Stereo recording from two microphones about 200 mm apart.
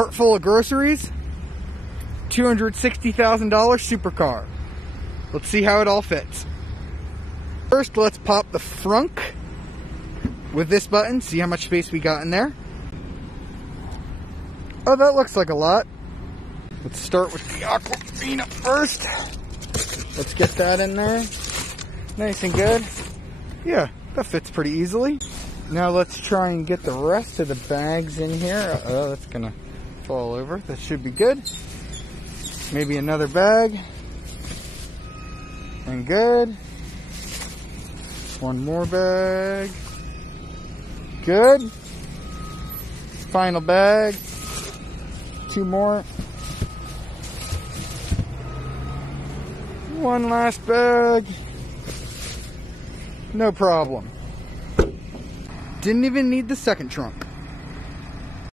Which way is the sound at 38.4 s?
15° left (ahead or behind).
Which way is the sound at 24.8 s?
10° right (ahead or behind).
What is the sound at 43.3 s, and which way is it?
Speech, centre (ahead or behind).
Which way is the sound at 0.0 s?
10° right (ahead or behind).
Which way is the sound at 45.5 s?
20° left (ahead or behind).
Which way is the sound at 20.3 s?
25° left (ahead or behind).